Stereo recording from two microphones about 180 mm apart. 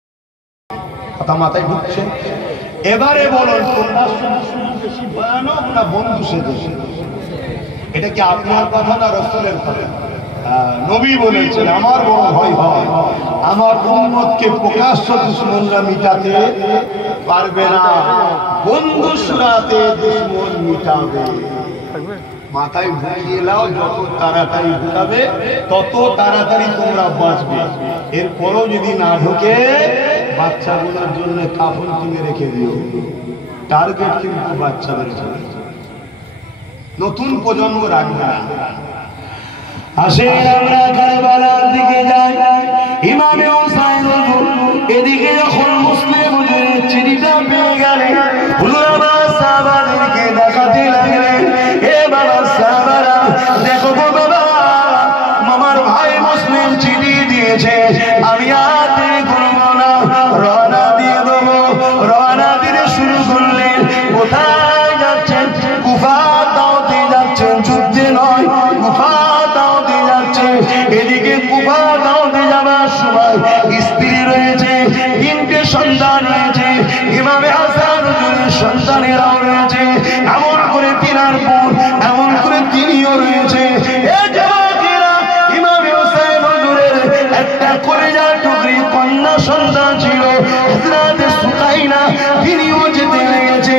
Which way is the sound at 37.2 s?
40° left (ahead or behind).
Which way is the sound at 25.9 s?
40° left (ahead or behind).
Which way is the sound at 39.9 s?
35° left (ahead or behind).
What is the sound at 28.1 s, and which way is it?
A man's voice, 35° left (ahead or behind).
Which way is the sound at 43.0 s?
35° left (ahead or behind).